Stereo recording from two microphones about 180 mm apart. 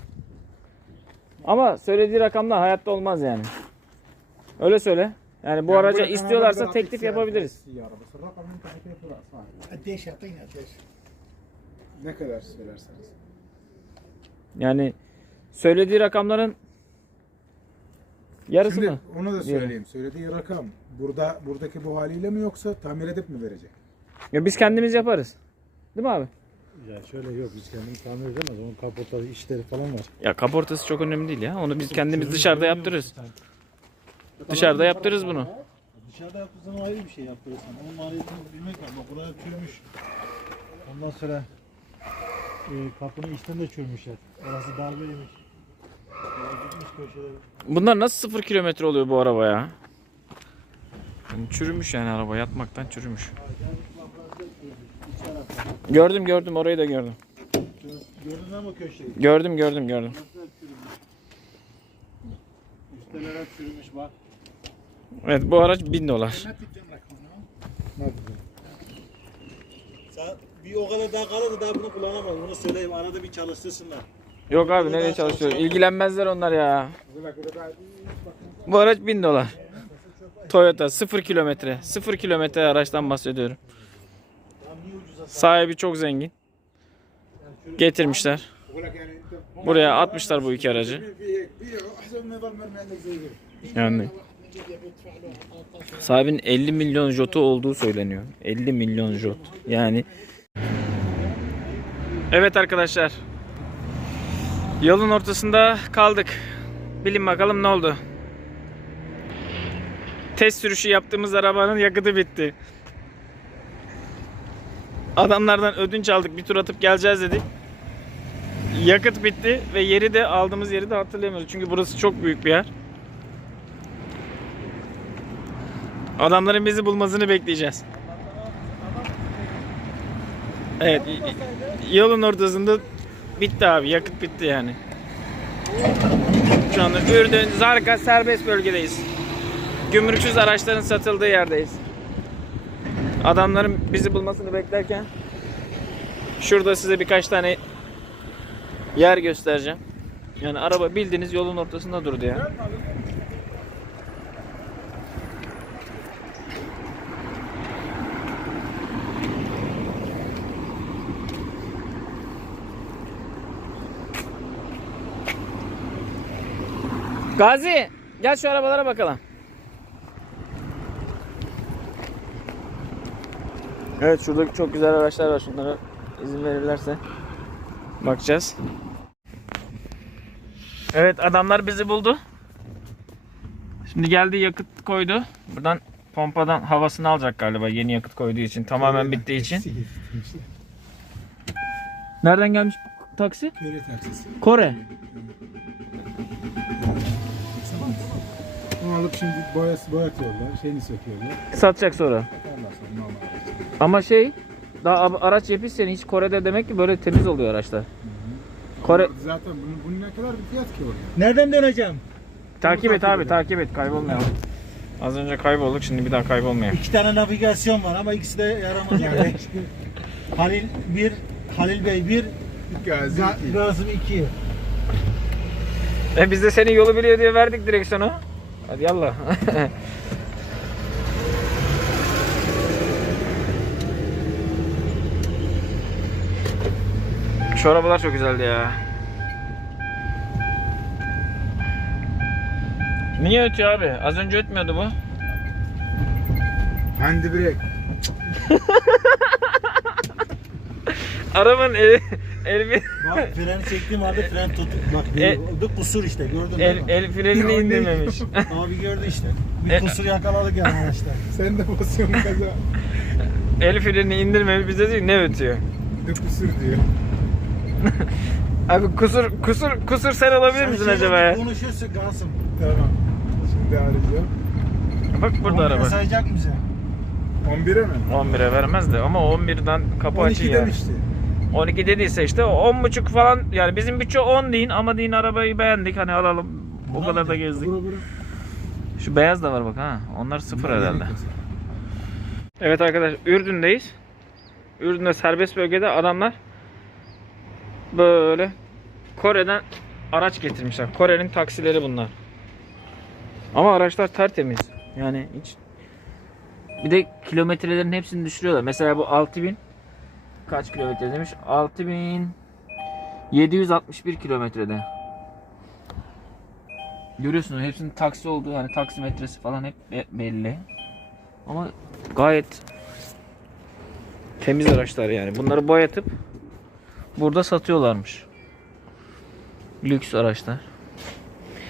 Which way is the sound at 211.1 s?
15° left (ahead or behind).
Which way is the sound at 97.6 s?
15° left (ahead or behind).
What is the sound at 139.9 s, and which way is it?
Speech, 5° right (ahead or behind).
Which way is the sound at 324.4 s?
5° right (ahead or behind).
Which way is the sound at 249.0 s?
5° left (ahead or behind).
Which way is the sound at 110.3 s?
5° left (ahead or behind).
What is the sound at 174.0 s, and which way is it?
Speech, 15° left (ahead or behind).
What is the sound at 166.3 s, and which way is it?
Vehicle, 45° right (ahead or behind).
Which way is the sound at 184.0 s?
10° right (ahead or behind).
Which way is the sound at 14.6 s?
10° right (ahead or behind).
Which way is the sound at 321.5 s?
15° left (ahead or behind).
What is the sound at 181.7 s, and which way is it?
Speech, 20° left (ahead or behind).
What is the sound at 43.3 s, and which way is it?
Speech, 45° right (ahead or behind).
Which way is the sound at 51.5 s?
10° right (ahead or behind).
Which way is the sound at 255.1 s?
15° right (ahead or behind).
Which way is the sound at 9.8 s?
60° right (ahead or behind).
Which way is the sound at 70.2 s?
55° left (ahead or behind).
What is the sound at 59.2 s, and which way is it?
Speech, 10° right (ahead or behind).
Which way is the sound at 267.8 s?
10° left (ahead or behind).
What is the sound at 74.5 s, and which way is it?
Speech, 5° left (ahead or behind).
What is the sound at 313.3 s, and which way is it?
Speech, 10° left (ahead or behind).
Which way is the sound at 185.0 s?
Centre (ahead or behind).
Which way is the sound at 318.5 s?
40° left (ahead or behind).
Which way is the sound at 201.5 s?
15° right (ahead or behind).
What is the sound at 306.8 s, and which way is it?
Speech, 10° right (ahead or behind).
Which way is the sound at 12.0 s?
55° right (ahead or behind).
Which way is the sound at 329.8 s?
Centre (ahead or behind).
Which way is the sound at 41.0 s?
60° left (ahead or behind).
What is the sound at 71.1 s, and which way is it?
Speech, 60° left (ahead or behind).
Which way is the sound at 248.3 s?
35° left (ahead or behind).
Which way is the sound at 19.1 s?
75° right (ahead or behind).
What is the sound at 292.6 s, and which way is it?
Speech, 10° left (ahead or behind).